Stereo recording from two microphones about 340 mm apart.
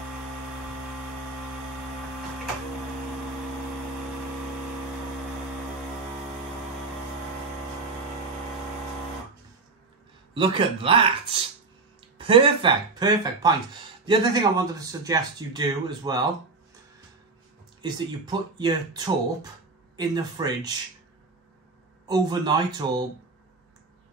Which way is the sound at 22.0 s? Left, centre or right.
Centre.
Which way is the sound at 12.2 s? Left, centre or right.
Centre.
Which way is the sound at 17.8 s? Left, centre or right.
Centre.